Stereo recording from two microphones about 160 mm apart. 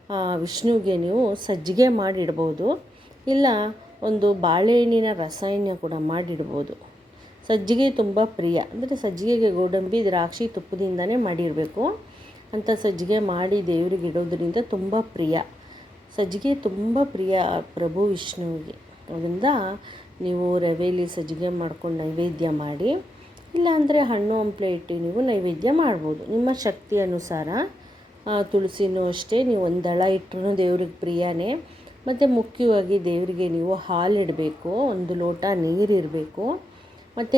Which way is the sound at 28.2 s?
30° right (ahead or behind).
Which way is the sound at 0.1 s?
25° right (ahead or behind).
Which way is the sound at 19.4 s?
30° right (ahead or behind).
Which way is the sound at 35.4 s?
20° right (ahead or behind).